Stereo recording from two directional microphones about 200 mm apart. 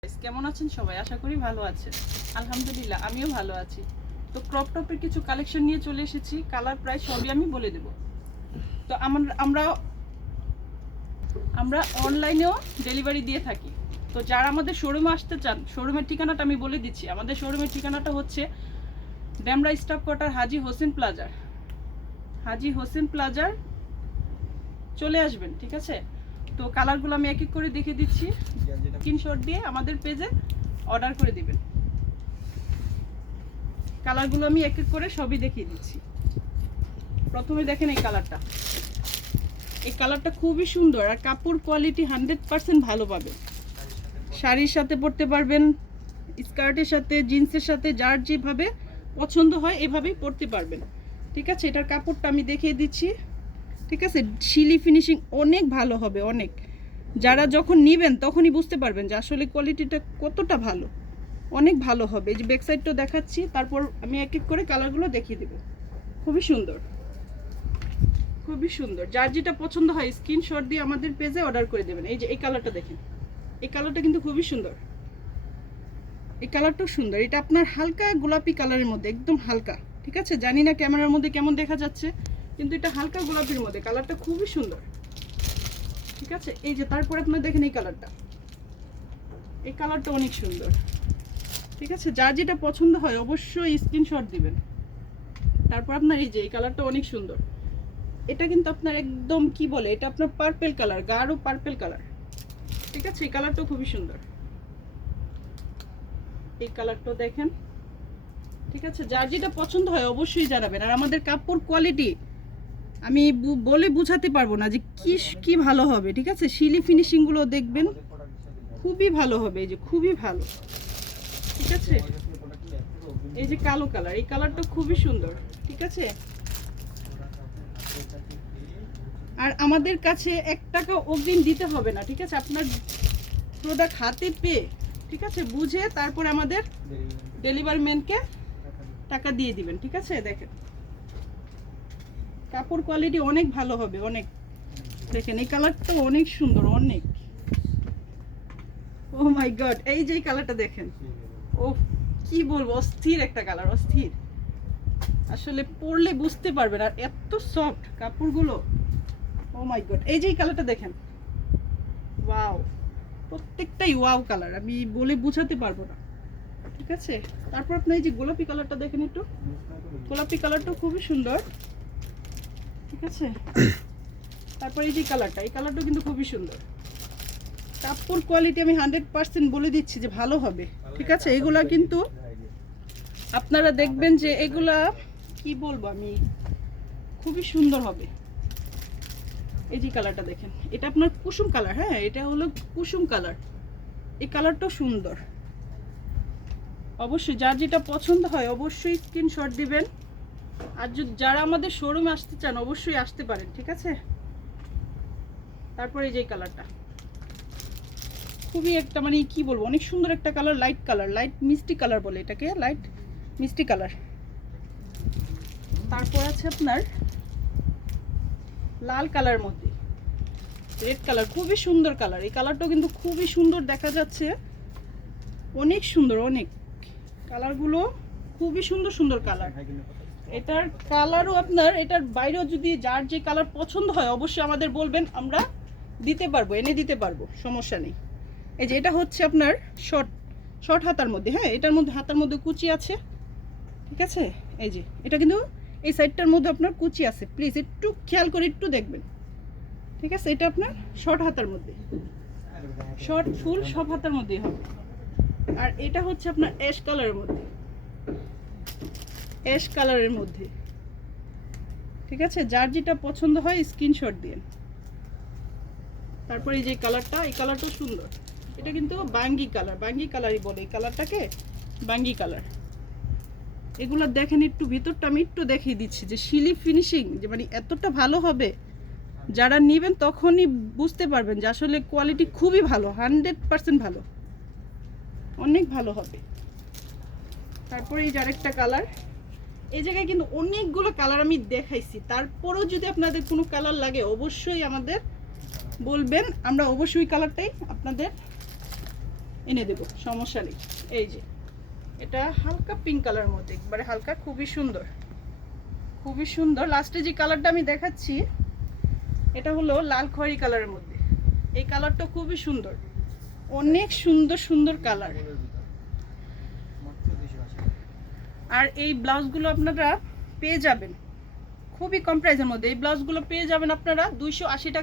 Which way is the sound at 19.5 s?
20° left (ahead or behind).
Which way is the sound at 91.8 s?
40° left (ahead or behind).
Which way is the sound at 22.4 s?
15° left (ahead or behind).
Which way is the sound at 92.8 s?
45° left (ahead or behind).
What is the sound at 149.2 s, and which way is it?
A woman's voice, 25° left (ahead or behind).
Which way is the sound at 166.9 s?
40° left (ahead or behind).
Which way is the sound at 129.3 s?
40° left (ahead or behind).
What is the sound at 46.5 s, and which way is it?
A woman's voice, 50° left (ahead or behind).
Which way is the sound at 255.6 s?
30° left (ahead or behind).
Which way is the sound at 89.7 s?
25° left (ahead or behind).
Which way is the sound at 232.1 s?
25° left (ahead or behind).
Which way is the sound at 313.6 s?
40° left (ahead or behind).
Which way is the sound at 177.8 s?
35° left (ahead or behind).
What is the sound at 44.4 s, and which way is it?
Speech, 50° left (ahead or behind).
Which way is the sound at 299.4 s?
30° left (ahead or behind).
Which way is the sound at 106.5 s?
20° left (ahead or behind).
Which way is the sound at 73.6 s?
40° left (ahead or behind).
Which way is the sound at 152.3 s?
20° left (ahead or behind).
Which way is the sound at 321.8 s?
15° left (ahead or behind).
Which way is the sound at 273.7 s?
40° left (ahead or behind).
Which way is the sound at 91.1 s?
40° right (ahead or behind).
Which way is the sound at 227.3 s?
30° left (ahead or behind).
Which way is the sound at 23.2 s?
20° left (ahead or behind).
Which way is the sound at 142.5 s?
30° left (ahead or behind).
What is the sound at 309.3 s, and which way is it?
A woman's voice, 30° left (ahead or behind).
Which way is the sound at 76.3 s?
45° left (ahead or behind).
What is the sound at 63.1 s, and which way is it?
A woman's voice, 40° left (ahead or behind).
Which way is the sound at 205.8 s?
20° left (ahead or behind).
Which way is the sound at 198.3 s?
15° left (ahead or behind).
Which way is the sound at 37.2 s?
40° right (ahead or behind).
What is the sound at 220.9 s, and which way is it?
Speech, 35° left (ahead or behind).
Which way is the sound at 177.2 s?
40° right (ahead or behind).